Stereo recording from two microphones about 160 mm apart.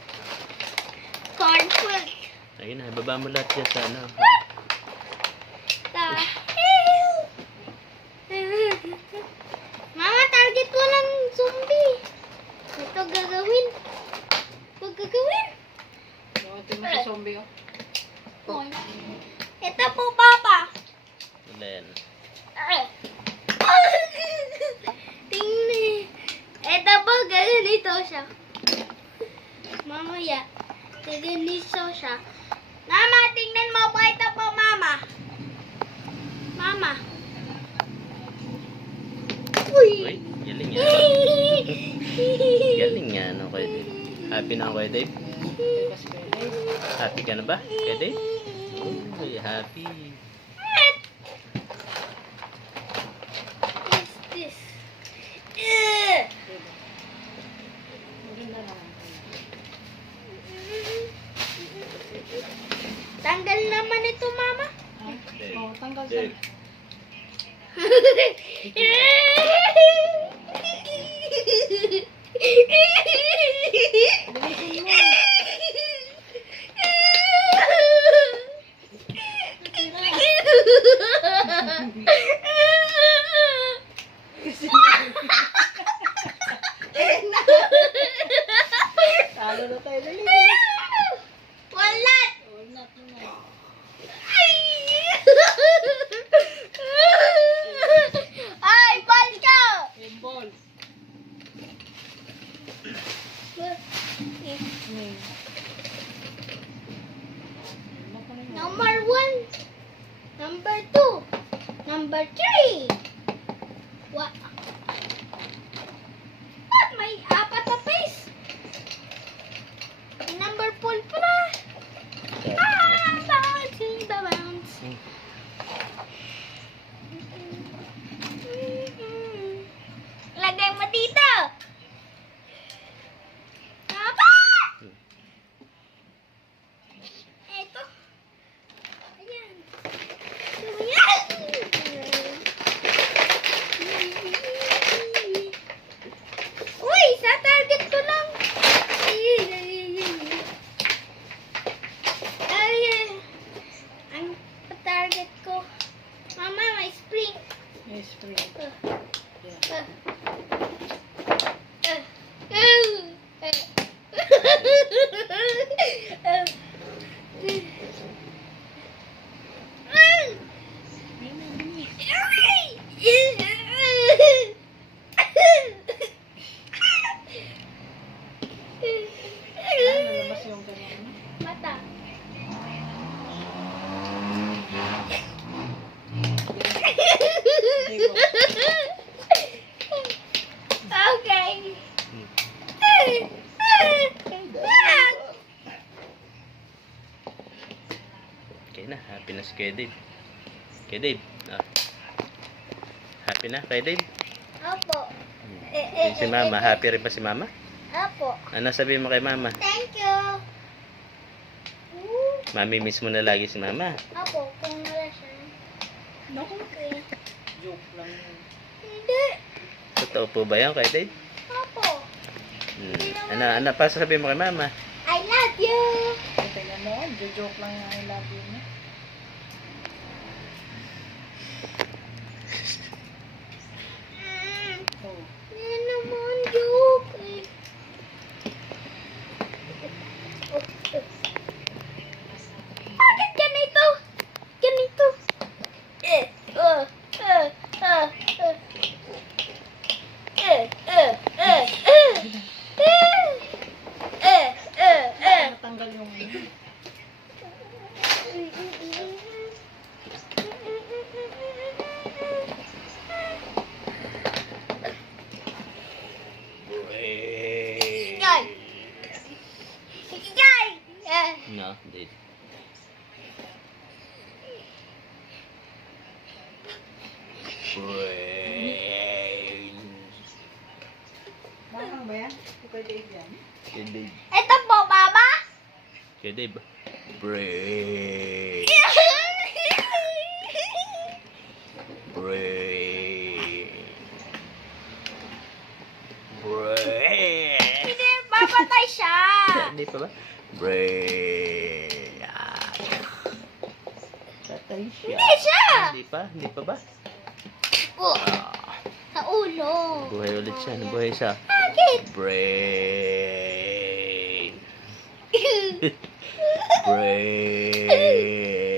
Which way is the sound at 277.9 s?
25° right (ahead or behind).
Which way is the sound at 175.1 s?
10° right (ahead or behind).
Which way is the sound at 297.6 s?
15° right (ahead or behind).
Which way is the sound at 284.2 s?
Centre (ahead or behind).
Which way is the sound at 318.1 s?
30° right (ahead or behind).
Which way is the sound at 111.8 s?
25° right (ahead or behind).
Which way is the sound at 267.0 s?
40° right (ahead or behind).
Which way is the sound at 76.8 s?
Centre (ahead or behind).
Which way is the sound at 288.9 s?
20° right (ahead or behind).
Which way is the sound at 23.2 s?
10° left (ahead or behind).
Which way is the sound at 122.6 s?
5° left (ahead or behind).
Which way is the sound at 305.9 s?
20° right (ahead or behind).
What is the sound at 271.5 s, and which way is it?
Dishes, 35° right (ahead or behind).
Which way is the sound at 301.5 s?
20° right (ahead or behind).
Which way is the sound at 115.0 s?
35° right (ahead or behind).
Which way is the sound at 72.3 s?
5° right (ahead or behind).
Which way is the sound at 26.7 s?
10° right (ahead or behind).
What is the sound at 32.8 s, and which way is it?
A child's voice, 5° right (ahead or behind).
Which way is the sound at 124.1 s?
5° right (ahead or behind).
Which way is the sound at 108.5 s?
10° right (ahead or behind).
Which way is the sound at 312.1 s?
20° right (ahead or behind).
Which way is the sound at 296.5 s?
20° right (ahead or behind).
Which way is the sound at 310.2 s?
15° right (ahead or behind).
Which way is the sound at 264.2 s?
5° left (ahead or behind).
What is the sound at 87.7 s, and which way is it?
Giggle, 5° right (ahead or behind).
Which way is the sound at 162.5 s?
5° right (ahead or behind).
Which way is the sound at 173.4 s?
5° right (ahead or behind).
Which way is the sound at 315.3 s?
Centre (ahead or behind).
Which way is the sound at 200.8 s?
5° left (ahead or behind).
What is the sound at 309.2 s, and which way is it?
A child's voice, centre (ahead or behind).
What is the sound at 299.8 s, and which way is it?
A woman's voice, 20° right (ahead or behind).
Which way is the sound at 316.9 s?
30° right (ahead or behind).